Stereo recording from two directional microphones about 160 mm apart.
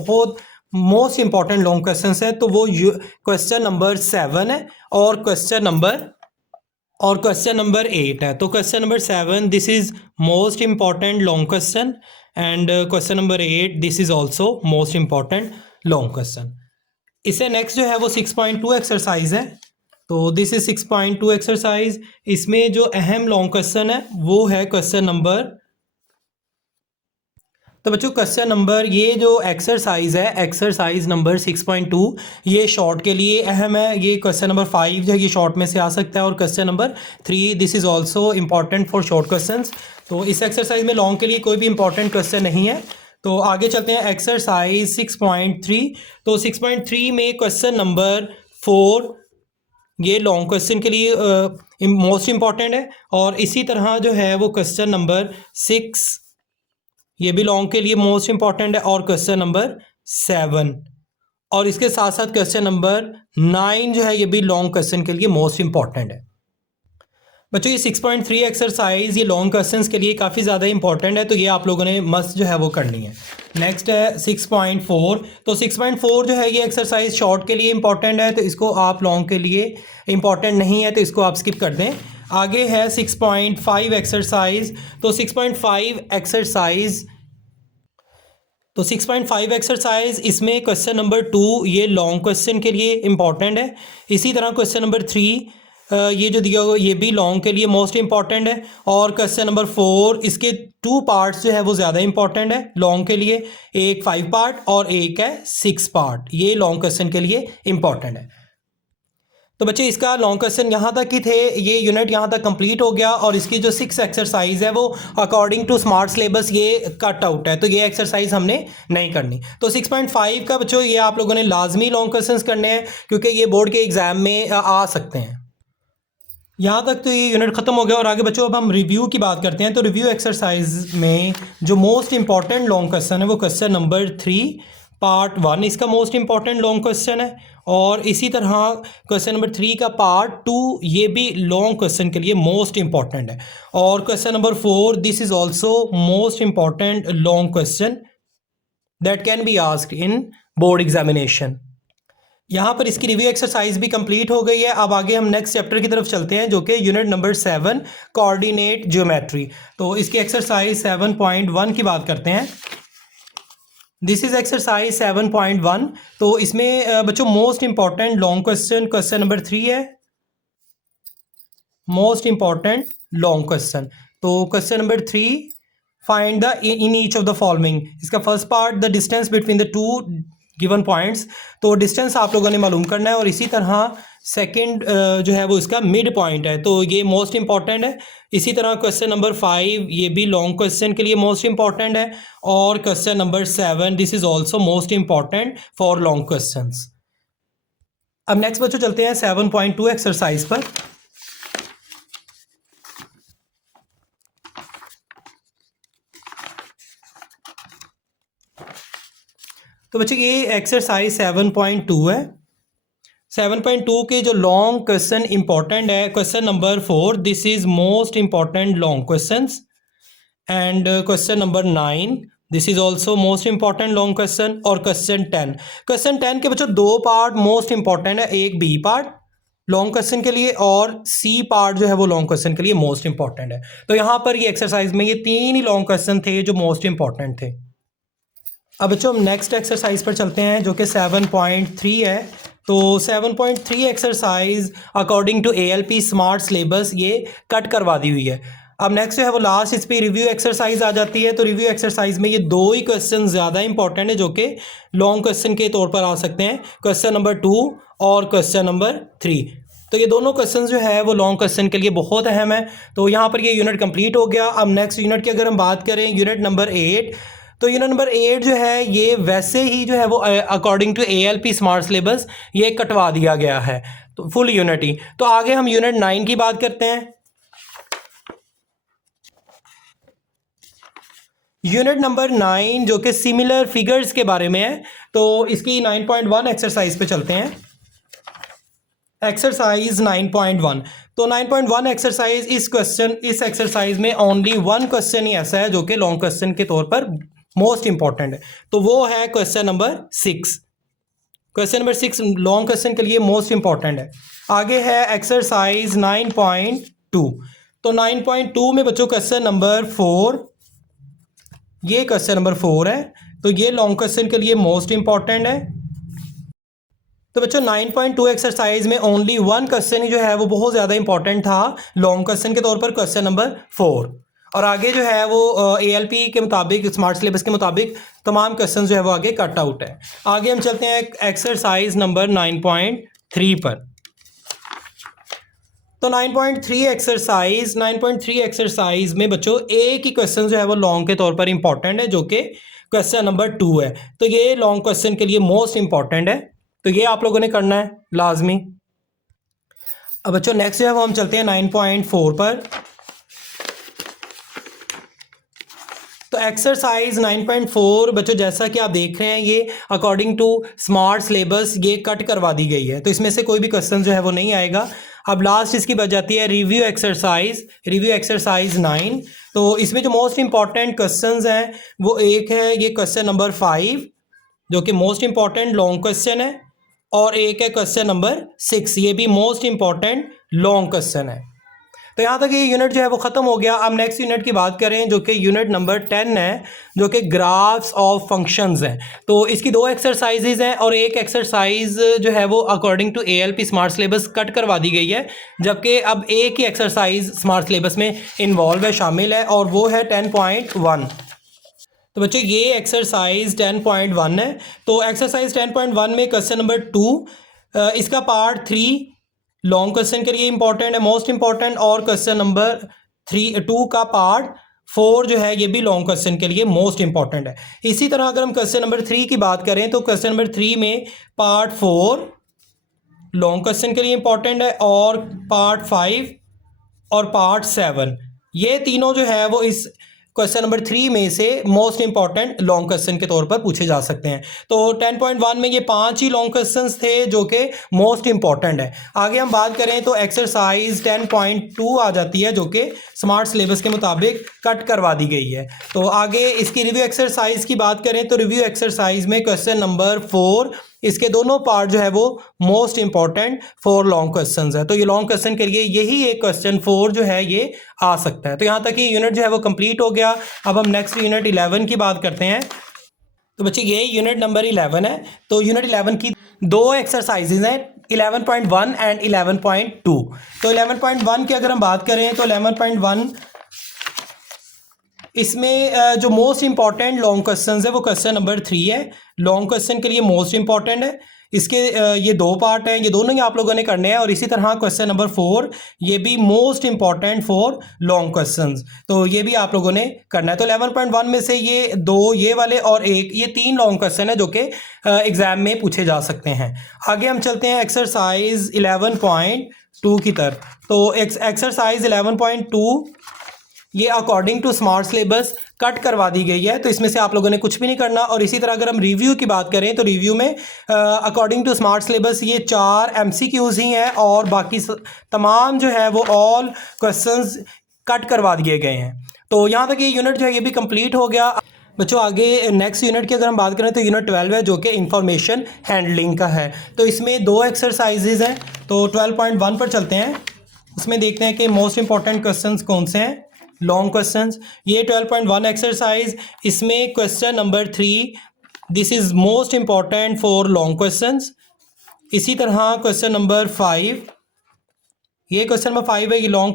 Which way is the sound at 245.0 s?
10° left (ahead or behind).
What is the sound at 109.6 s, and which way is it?
Speech, 30° left (ahead or behind).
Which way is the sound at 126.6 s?
30° left (ahead or behind).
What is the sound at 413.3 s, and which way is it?
A man's voice, 30° left (ahead or behind).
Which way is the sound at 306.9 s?
30° left (ahead or behind).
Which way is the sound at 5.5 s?
5° left (ahead or behind).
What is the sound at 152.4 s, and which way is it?
Speech, 30° left (ahead or behind).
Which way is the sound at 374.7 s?
35° left (ahead or behind).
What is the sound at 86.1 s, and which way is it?
Speech, 20° left (ahead or behind).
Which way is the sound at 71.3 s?
30° left (ahead or behind).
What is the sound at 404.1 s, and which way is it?
Speech, 25° left (ahead or behind).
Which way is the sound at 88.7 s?
40° left (ahead or behind).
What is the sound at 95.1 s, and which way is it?
Speech, 30° left (ahead or behind).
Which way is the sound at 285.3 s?
25° left (ahead or behind).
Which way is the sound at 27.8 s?
15° left (ahead or behind).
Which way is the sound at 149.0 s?
25° left (ahead or behind).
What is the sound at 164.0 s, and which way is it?
Speech, 20° left (ahead or behind).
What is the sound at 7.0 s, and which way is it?
Speech, 25° left (ahead or behind).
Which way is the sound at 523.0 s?
25° left (ahead or behind).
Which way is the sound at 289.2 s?
25° left (ahead or behind).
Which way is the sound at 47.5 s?
35° left (ahead or behind).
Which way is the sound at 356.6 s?
20° left (ahead or behind).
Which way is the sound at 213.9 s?
30° left (ahead or behind).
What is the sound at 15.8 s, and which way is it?
Speech, 25° left (ahead or behind).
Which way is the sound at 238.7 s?
20° left (ahead or behind).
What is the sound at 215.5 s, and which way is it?
Speech, 30° left (ahead or behind).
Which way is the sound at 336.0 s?
20° left (ahead or behind).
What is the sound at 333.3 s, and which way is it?
Speech, 10° left (ahead or behind).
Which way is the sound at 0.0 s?
15° left (ahead or behind).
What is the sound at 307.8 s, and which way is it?
Speech, 30° left (ahead or behind).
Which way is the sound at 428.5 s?
35° left (ahead or behind).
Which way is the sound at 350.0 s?
20° left (ahead or behind).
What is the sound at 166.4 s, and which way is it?
Speech, 20° left (ahead or behind).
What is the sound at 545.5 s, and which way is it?
Speech, 25° left (ahead or behind).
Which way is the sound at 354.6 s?
Centre (ahead or behind).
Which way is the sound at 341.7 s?
25° left (ahead or behind).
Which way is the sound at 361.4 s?
25° left (ahead or behind).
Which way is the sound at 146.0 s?
30° left (ahead or behind).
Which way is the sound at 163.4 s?
25° left (ahead or behind).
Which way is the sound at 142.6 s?
40° left (ahead or behind).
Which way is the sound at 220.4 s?
25° left (ahead or behind).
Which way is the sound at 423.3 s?
35° left (ahead or behind).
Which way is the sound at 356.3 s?
20° left (ahead or behind).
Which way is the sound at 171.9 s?
25° left (ahead or behind).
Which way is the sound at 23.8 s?
30° left (ahead or behind).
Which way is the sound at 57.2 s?
35° left (ahead or behind).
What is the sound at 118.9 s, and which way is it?
Speech, 20° left (ahead or behind).